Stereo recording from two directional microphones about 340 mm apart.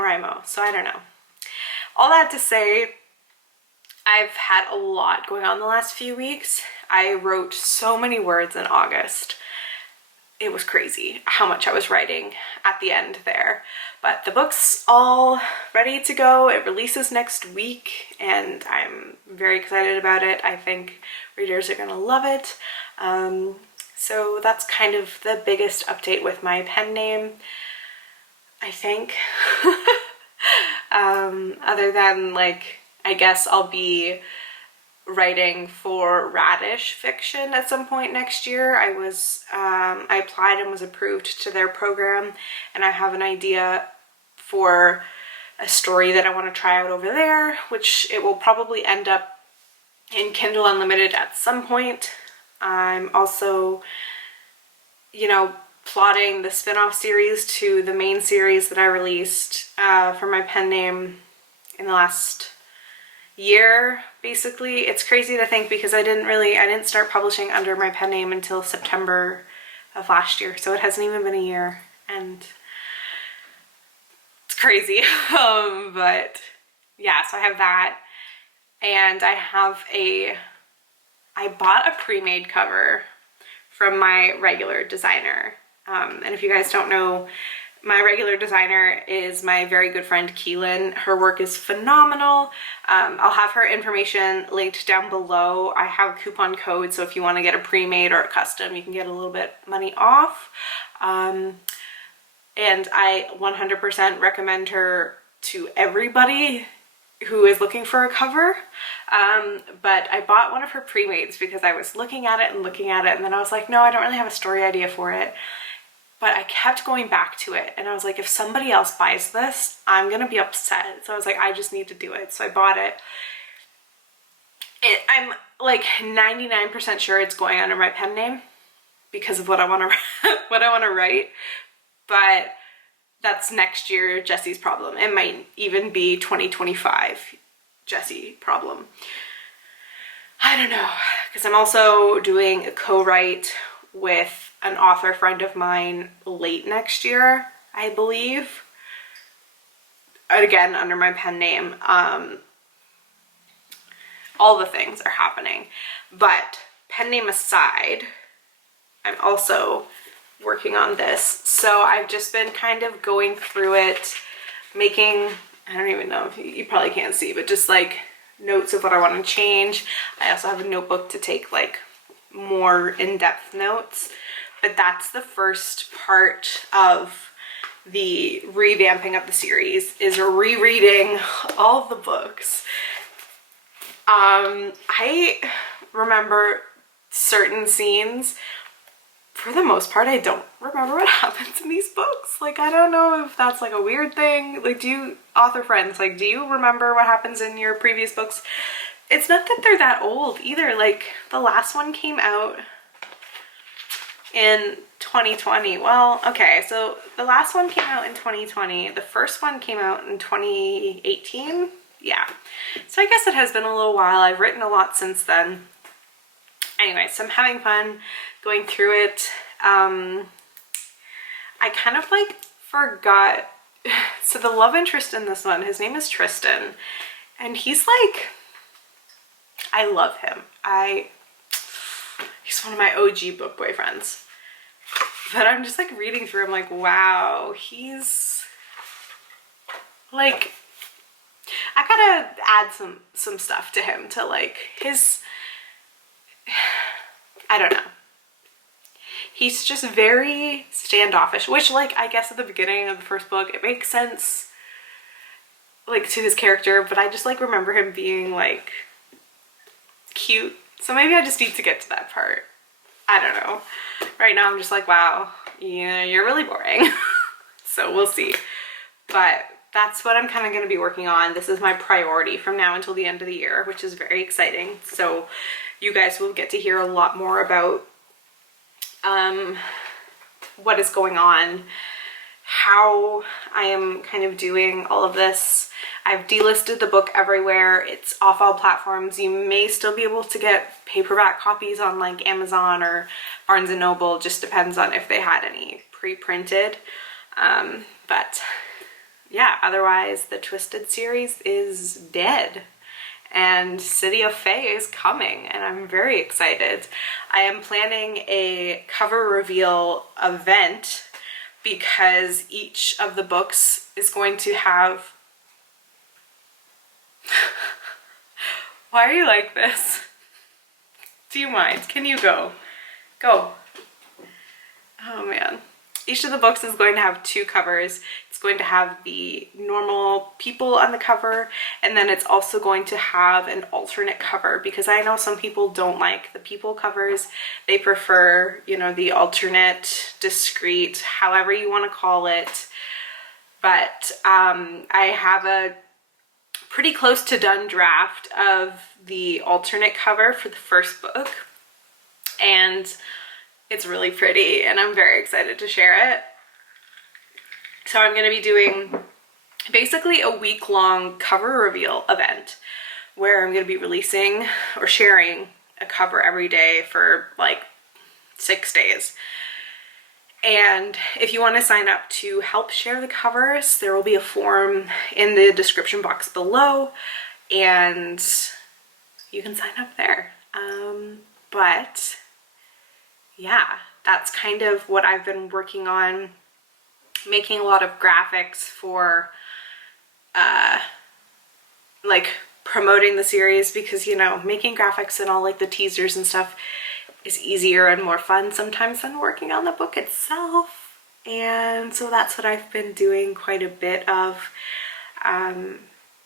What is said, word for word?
I mow, so I don't know. All that to say, I've had a lot going on the last few weeks. I wrote so many words in August. It was crazy how much I was writing at the end there. But the book's all ready to go. It releases next week and I'm very excited about it. I think readers are gonna love it. Um, so that's kind of the biggest update with my pen name, I think. um, other than, like, I guess I'll be writing for Radish Fiction at some point next year. I was um, I applied and was approved to their program, and I have an idea for a story that I want to try out over there, which it will probably end up in Kindle Unlimited at some point. I'm also, you know, plotting the spin-off series to the main series that I released uh, for my pen name in the last year, basically. It's crazy to think because I didn't really, I didn't start publishing under my pen name until September of last year, so it hasn't even been a year, and it's crazy. um, but yeah, so I have that, and I have a, I bought a pre-made cover from my regular designer, um, and if you guys don't know, my regular designer is my very good friend Keelan. Her work is phenomenal. Um, I'll have her information linked down below. I have a coupon code, so if you want to get a pre-made or a custom, you can get a little bit money off. Um, and I one hundred percent recommend her to everybody who is looking for a cover. Um, but I bought one of her pre-mades because I was looking at it and looking at it, and then I was like, no, I don't really have a story idea for it. But I kept going back to it, and I was like, if somebody else buys this, I'm gonna be upset. So I was like, I just need to do it. So I bought it. it I'm like ninety-nine percent sure it's going under my pen name because of what I want to what I want to write. But that's next year Jesse's problem. It might even be twenty twenty-five Jesse problem. I don't know, because I'm also doing a co-write with an author friend of mine late next year, I believe. Again, under my pen name. Um, all the things are happening. But pen name aside, I'm also working on this. So I've just been kind of going through it, making, I don't even know if you, you probably can't see, but just like notes of what I want to change. I also have a notebook to take like more in-depth notes. But that's the first part of the revamping of the series, is rereading all of the books. Um, I remember certain scenes. For the most part, I don't remember what happens in these books. Like, I don't know if that's like a weird thing. Like, do you, author friends, like, do you remember what happens in your previous books? It's not that they're that old either. Like, the last one came out in twenty twenty. Well, okay, so the last one came out in twenty twenty. The first one came out in twenty eighteen. Yeah. So I guess it has been a little while. I've written a lot since then. anyway, so I'm having fun going through it. Um, I kind of like forgot. So the love interest in this one, his name is Tristan, and he's like, I love him. I, he's one of my O G book boyfriends. But I'm just like reading through, I'm like, wow, he's like, I gotta add some, some stuff to him to like his, I don't know. He's just very standoffish, which like, I guess at the beginning of the first book, it makes sense like to his character, but I just like remember him being like cute. So maybe I just need to get to that part. I don't know. Right now I'm just like, wow, yeah, you're really boring. So we'll see. But that's what I'm kind of going to be working on. This is my priority from now until the end of the year, which is very exciting. So you guys will get to hear a lot more about um, what is going on, how I am kind of doing all of this. I've delisted the book everywhere. It's off all platforms. You may still be able to get paperback copies on like Amazon or Barnes and Noble. Just depends on if they had any pre-printed. Um, but yeah, otherwise the Twisted series is dead. And City of Fae is coming, and I'm very excited. I am planning a cover reveal event because each of the books is going to have... Why are you like this? Do you mind? Can you go? Go. Oh man. Each of the books is going to have two covers. It's going to have the normal people on the cover, and then it's also going to have an alternate cover, because I know some people don't like the people covers. They prefer, you know, the alternate, discreet, however you want to call it. But um, I have a pretty close to done draft of the alternate cover for the first book, and it's really pretty, and I'm very excited to share it. So I'm going to be doing basically a week-long cover reveal event where I'm going to be releasing or sharing a cover every day for like six days. And if you want to sign up to help share the covers, there will be a form in the description box below, and you can sign up there. Um, but yeah, that's kind of what I've been working on, making a lot of graphics for uh, like promoting the series, because, you know, making graphics and all like the teasers and stuff is easier and more fun sometimes than working on the book itself. And so that's what I've been doing quite a bit of. Um,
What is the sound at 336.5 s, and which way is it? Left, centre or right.
Speech, left.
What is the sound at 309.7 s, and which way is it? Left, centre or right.
Speech, left.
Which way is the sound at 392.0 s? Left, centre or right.
Centre.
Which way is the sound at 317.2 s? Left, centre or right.
Centre.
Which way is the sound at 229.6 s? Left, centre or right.
Centre.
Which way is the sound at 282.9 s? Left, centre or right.
Centre.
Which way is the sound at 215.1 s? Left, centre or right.
Centre.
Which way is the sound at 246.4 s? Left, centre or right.
Centre.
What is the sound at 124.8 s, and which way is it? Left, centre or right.
A woman's voice, centre.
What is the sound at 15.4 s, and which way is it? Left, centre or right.
Speech, centre.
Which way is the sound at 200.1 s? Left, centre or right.
Left.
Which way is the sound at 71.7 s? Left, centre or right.
Centre.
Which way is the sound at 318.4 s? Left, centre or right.
Centre.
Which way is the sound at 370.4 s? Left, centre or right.
Centre.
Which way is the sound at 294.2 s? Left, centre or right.
Centre.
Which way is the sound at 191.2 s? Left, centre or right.
Centre.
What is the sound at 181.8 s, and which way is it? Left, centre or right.
Speech, left.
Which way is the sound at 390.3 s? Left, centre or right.
Centre.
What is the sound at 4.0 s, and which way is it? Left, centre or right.
Speech, centre.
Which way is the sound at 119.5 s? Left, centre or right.
Centre.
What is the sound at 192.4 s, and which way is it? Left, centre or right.
Speech, centre.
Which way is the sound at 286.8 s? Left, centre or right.
Centre.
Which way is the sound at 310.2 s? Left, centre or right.
Centre.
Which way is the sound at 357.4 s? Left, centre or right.
Centre.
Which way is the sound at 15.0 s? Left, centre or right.
Left.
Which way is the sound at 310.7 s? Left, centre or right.
Centre.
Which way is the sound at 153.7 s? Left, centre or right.
Centre.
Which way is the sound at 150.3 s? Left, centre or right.
Centre.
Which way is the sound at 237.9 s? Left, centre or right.
Centre.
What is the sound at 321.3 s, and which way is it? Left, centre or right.
Speech, centre.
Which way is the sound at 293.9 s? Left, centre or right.
Left.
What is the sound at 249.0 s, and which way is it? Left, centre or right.
Speech, centre.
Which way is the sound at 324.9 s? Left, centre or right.
Centre.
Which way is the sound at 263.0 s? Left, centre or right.
Centre.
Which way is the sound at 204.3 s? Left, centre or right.
Centre.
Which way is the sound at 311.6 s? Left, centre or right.
Centre.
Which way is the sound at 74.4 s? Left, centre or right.
Centre.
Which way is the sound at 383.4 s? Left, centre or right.
Centre.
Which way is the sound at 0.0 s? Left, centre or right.
Centre.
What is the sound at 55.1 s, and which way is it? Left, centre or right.
Speech, centre.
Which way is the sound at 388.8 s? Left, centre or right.
Centre.